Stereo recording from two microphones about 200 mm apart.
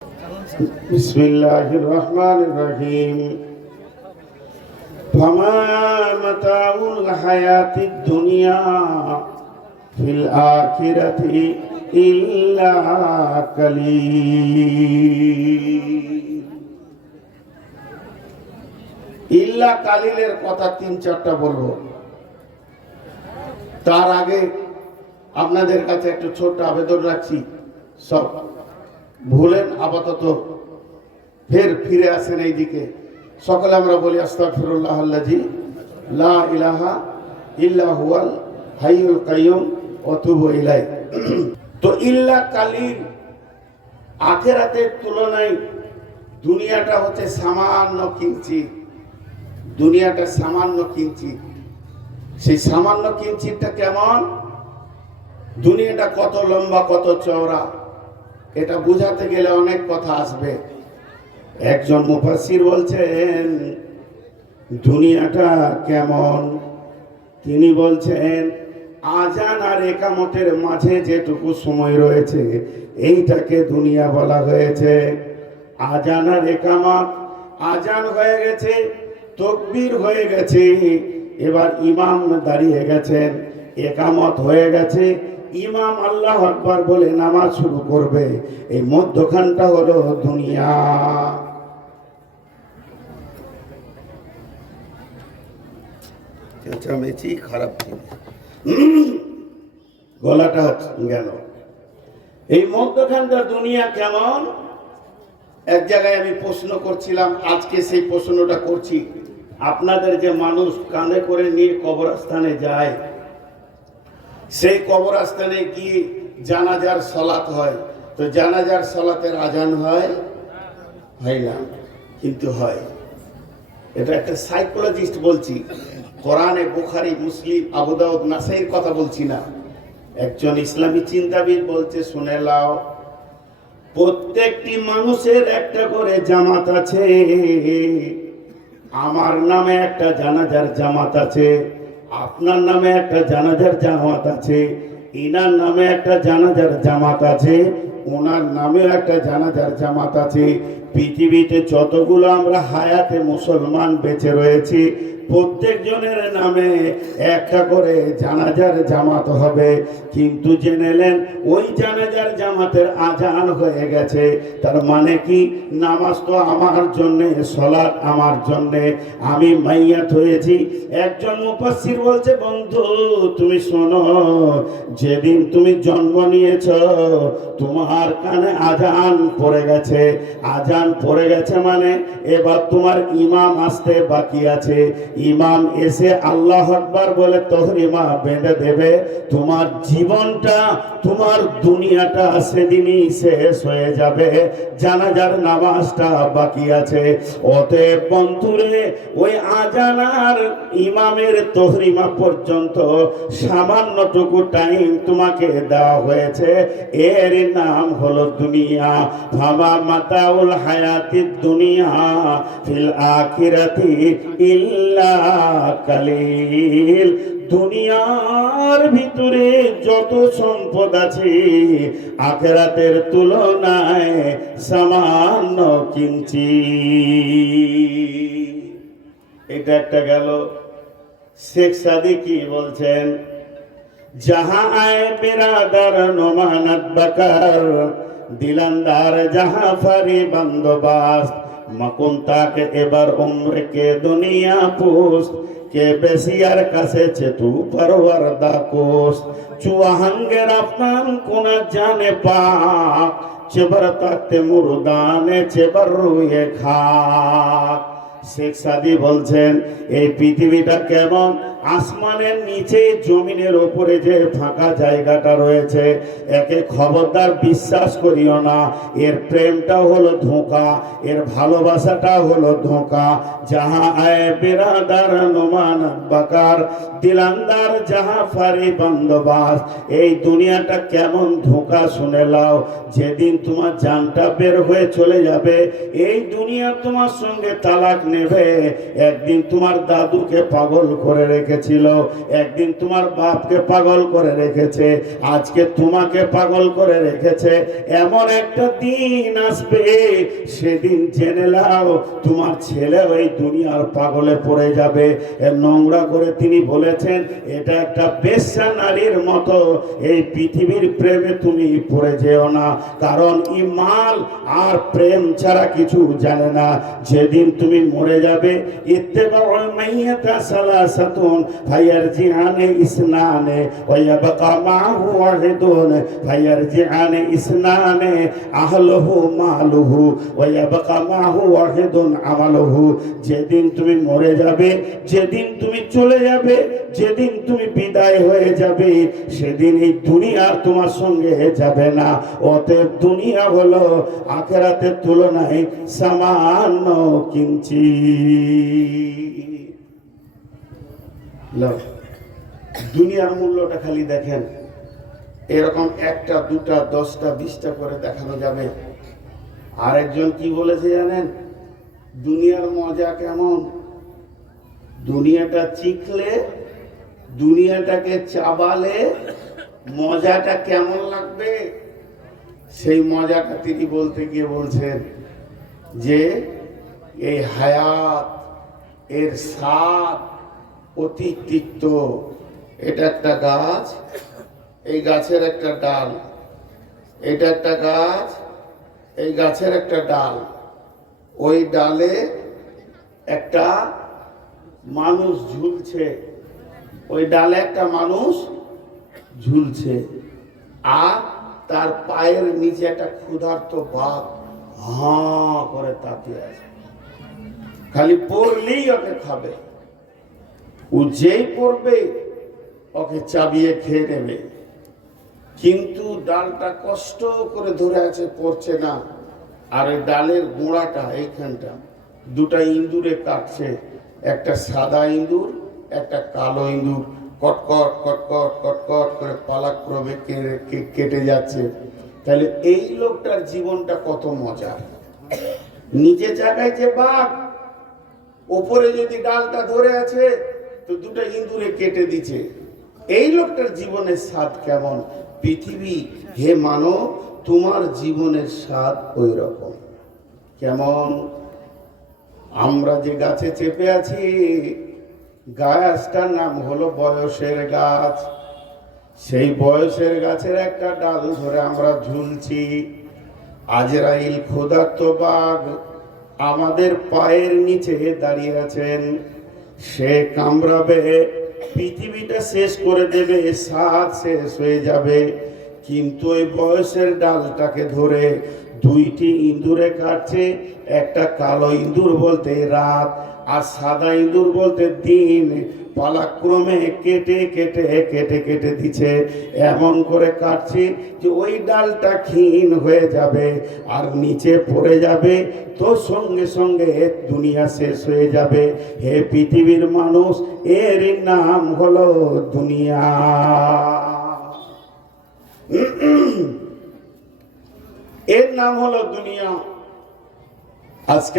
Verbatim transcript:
বিসমিল্লাহির রহমানির রহিম ফামা মাতাউল হায়াতিদ দুনিয়া ফিল আখিরাতি ইল্লা কালিল। ইল্লা কালিলের কথা তিন চারটা বলবো। তার আগে আপনাদের কাছে একটু ছোট্ট আবেদন রাখছি, সব ভুলেন আপাতত ফের ফিরে আসেন এই দিকে। সকলে আমরা বলি আস্তাগফিরুল্লাহ আল্লাযী লা ইলাহা ইল্লা হুয়াল হাইয়ুল কাইয়ুম ওয়া তুবু ইলাইহি। তো ইল্লা কালিল, আখিরাতের তুলনায় দুনিয়াটা হচ্ছে সামান্য কিঞ্চিত। দুনিয়াটা সামান্য কিঞ্চিত। সেই সামান্য কিঞ্চিতটা কেমন, দুনিয়াটা কত লম্বা কত চওড়া, এটা বুঝাতে গেলে অনেক কথা আসবে। একজন মুফাসসির বলছেন দুনিয়াটা কেমন, তিনি বলছেন আজান আর একামতের মাঝে যেটুকু সময় রয়েছে এইটাকে দুনিয়া বলা হয়েছে। আজান আর একামত, আজান হয়ে গেছে, তাকবীর হয়ে গেছে, এবার ইমাম দাঁড়িয়ে গেছেন, একামত হয়ে গেছে, ইমাম আল্লাহু আকবার বলে নামাজ শুরু করবে, এই মধ্যখানটা হলো দুনিয়া। চেঁচামেচি খারাপ জিনিস, গলাটা গেল। এই মধ্যখানটা দুনিয়া কেমন, এক জায়গায় আমি প্রশ্ন করছিলাম, আজকে সেই প্রশ্নটা করছি। আপনাদের যে মানুষ কাঁধে করে নিয়ে কবরস্থানে যায়, সেই কবরস্থানে গিয়ে জানাজার সালাত হয়, তো জানাজার সালাতের আজান হয় হয় না, কিন্তু হয়। এটা একটা সাইকোলজিস্ট বলছি, কোরআনে, বুখারী, মুসলিম, আবু দাউদ, নাসাইর কথা বলছি না, একজন ইসলামী চিন্তাবিদ বলছে, শুনে লাও। প্রত্যেকটি মানুষের একটা করে জামাত আছে, আমার নামে একটা জানাজার জামাত আছে, আপনার নামে একটা জানাজার জামাত আছে, ইনার নামে একটা জানাজার জামাত আছে, ওনার নামে একটা জানাজার জামাত আছে। পৃথিবীতে যতগুলো আমরা হায়াতে মুসলমান বেঁচে রয়েছি, প্রত্যেকজনের নামে একটা করে জানাজার জামাত হবে। কিন্তু জেনেলেন ওই জানাজার জামাতের আজান হয়ে গেছে, তার মানে কি, নামাজ তো আমার জন্যে, সালাত আমার জন্যে, আমি মাইয়াত হয়েছি। একজন মুফাসসির বলছে, বন্ধু তুমি শোনো, যেদিন তুমি জন্ম নিয়েছ তোমার কানে আজান পড়ে গেছে, আজান পড়ে গেছে মানে এবার তোমার ইমাম আসতে বাকি আছে, ইমাম এসে আল্লাহু আকবার বলে তাহরিমা বেঁধে দেবে, তোমার জীবনটা, তোমার দুনিয়াটা সেদিনই শেষ হয়ে যাবে, জানাজার নামাজটা বাকি আছে। অতএব বন্ধুরে, ওই আজান আর ইমামের তাহরিমা পর্যন্ত সামান্যটুকু টাইম তোমাকে দেওয়া হয়েছে, এর নাম হলো দুনিয়া। ফামা মাতাউল হায়াতিদ দুনিয়া ফিল আখিরাতি ইল্লা কালিল। দুনিয়ার ভিতরে যত সম্পদ আছে আখিরাতের তুলনায় সামান্য কিঞ্চিত। এটা একটা গেল। শেখ সাদি কি বলছেন, जहाँ आए बिरादर नुमानत बकर दिलंदार जहाँ फरी बंदोबस्त मकुंता के एबर उम्र के दुनिया पुस्त के बेसियार कासे चेतु परवरदा कोस्त चुआहंगे रफ्तान कुना जाने पाक चेबर तख्ते मुर्दाने चेबर रुए खाक। শেখ সাদি বলছেন এই পৃথিবীটা কেমন, আসমানের নিচে জমিনের উপরে যে ফাঁকা জায়গাটা রয়েছে একে খবরদার বিশ্বাস করিও না। এর প্রেমটা হলো ধোঁকা, এর ভালোবাসাটা হলো ধোঁকা। যাহা আয়ে বিরাদার নোমান বাকার দিলান্দার যাহা ফারি বন্দবাস, এই দুনিয়াটা কেমন ধোঁকা শুনে লাও। যেদিন তোমার জানটা বের হয়ে চলে যাবে, এই দুনিয়া তোমার সঙ্গে তালাক নেবে। একদিন তোমার দাদুকে পাগল করে রেখেছিল, একদিন তোমার বাপকে পাগল করে রেখেছে, আজকে তোমাকে পাগল করে রেখেছে। এমন একটা দিন আসবে, সেদিন জেনে নাও তোমার ছেলে ওই দুনিয়ার পাগলে পড়ে যাবে। নোংরা করে তিনি বলেছেন এটা একটা বেশ্যা নারীর মতো, এই পৃথিবীর প্রেমে তুমি পড়ে যেও না, কারণ ইমাল আর প্রেম ছাড়া কিছু জানে না। যেদিন তুমি মরে যাবে, ইত্তেবাউল মাইয়াতা সালাসাতুন ফায়ারজিআনে ইসনানে ওয়া ইয়াবকা মাহু ওয়াহিদুন ফায়ারজিআনে ইসনানে আহলুহু মালুহু ওয়া ইয়াবকা মাহু ওয়াহিদুন আমালুহু। যেদিন তুমি মরে যাবে, যেদিন তুমি চলে যাবে, যেদিন তুমি বিদায় হয়ে যাবে, সেদিন এই দুনিয়া তোমার সঙ্গে যাবে না। অতএব দুনিয়া হলো আখিরাতের তুলনায় সামান্য কিঞ্চি। দুনিয়ার মূল্যটা খালি দেখেন, এরকম একটা দুটা দশটা বিশটা করে দেখানো যাবে। আরেকজন কি বলেছে জানেন, দুনিয়ার মজা কেমন, দুনিয়াটা চিখলে, দুনিয়াটাকে চাবালে মজাটা কেমন লাগবে, সেই মজাটা তিনি বলতে গিয়ে বলছেন যে এই হায়াত এর স্বাদ অতি তিক্ত। এটা একটা গাছ, এই গাছের একটা ডাল, এটা একটা গাছ, এই গাছের একটা ডাল, ওই ডালে একটা মানুষ ঝুলছে, ওই ডালে একটা মানুষ ঝুলছে, আর তার পায়ের নিচে একটা ক্ষুধার্ত বাঘ হাঁ করে তাকিয়ে আছে, খালি পড়লেই ওকে খাবে। ও যেই পড়বে ওকে চাবিয়ে খেয়ে নেবে, কিন্তু ডালটা কষ্ট করে ধরে আছে, পড়ছে না। আর এই ডালের গোড়াটা এইখানটা দুটা ইঁদুরে কাটছে, একটা সাদা ইঁদুর, একটা কালো ইঁদুর, কটকট কটকট কটকট করে পালাক্রমে কেটে যাচ্ছে। তাহলে এই লোকটার জীবনটা কত মজার। নিচে জায়গায় বাঘ, ওপরে যদি ডালটা ধরে আছে তো দুটো ইঁদুরে কেটে দিচ্ছে। এই লোকটার জীবনের স্বাদ কেমন। পৃথিবী হে মানব, তোমার জীবনের স্বাদ ওই রকম। কেমন, আমরা যে গাছে চেপে আছি, গাছটার নাম হলো বয়সের গাছ। সেই বয়সের গাছের একটা ডাল ধরে আমরা ঝুলছি। আজরাইল ক্ষুধার্ত বাঘ আমাদের পায়ের নিচে দাঁড়িয়ে আছেন, সে কামড়াবে, পৃথিবীটা শেষ করে দেবে, স্বাদ শেষ হয়ে যাবে। কিন্তু ওই বয়সের ডালটাকে ধরে দুইটি ইঁদুরে কাটছে, একটা কালো ইঁদুর বলতে রাত, আর সাদা ইঁদুর বলতে দিন। পালাক্রমে কেটে কেটে কেটে কেটে দিচ্ছে, এমন করে কাটছে যে ওই ডালটা ক্ষীণ হয়ে যাবে আর নিচে পড়ে যাবে, তো সঙ্গে সঙ্গে দুনিয়া শেষ হয়ে যাবে। হে পৃথিবীর মানুষ, এর নাম হলো দুনিয়া। এর নাম হলো দুনিয়া। আজকে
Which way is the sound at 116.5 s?
30° right (ahead or behind).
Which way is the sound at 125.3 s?
30° right (ahead or behind).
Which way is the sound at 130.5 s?
30° right (ahead or behind).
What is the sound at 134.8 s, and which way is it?
Speech, 30° right (ahead or behind).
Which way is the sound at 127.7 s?
30° right (ahead or behind).